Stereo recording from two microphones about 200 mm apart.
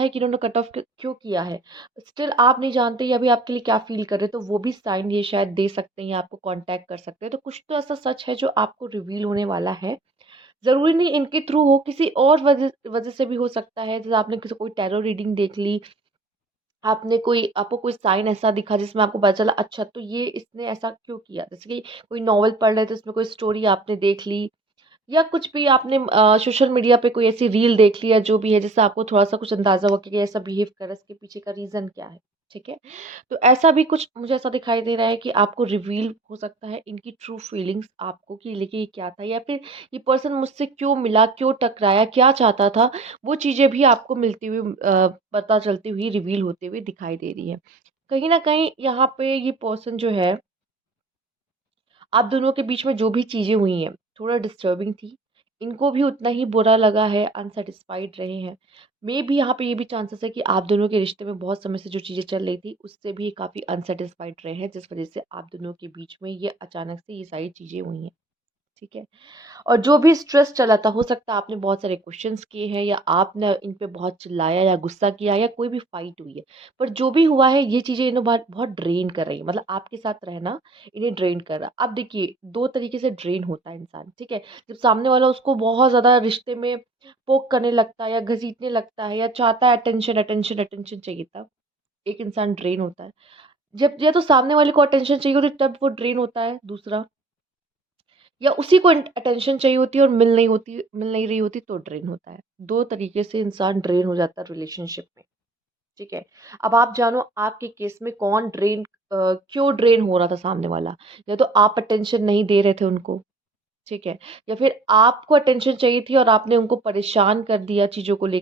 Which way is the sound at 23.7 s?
25° right (ahead or behind).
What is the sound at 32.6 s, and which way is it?
A woman's voice, 30° right (ahead or behind).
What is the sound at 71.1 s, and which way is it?
A woman's voice, 20° right (ahead or behind).